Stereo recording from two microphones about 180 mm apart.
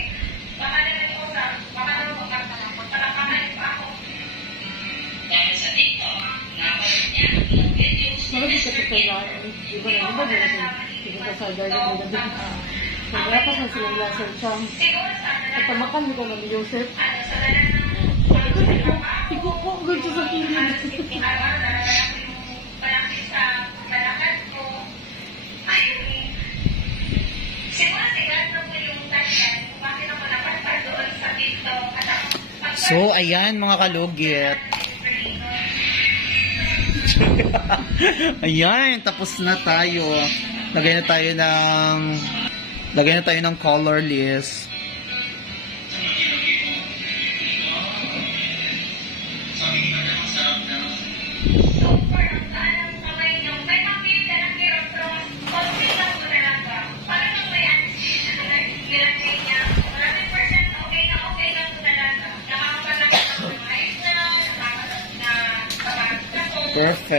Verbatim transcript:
Baka na nag-usap, baka na palakanan pa ako. Dahil sa TikTok, nabalik niya ng videos na nagsasayan. Iba na iba na rin. Iba na sa garden mo gabi. Naglakas na silang lasan siya. At tamakan mo ko ng Joseph. Iko ko, gawin siya sa kilid. Malaki sa malakad ko. Ayun. Siguro-siguro po yung dahilan kung bakit ako napansa doon sa TikTok. So, ayan mga kalugit. Ayan, tapos na tayo. Lagay na tayo ng lagay na tayo ng color list. Perfect.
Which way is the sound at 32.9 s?
50° left (ahead or behind).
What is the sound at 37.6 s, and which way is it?
Speech, 50° left (ahead or behind).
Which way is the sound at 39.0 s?
70° left (ahead or behind).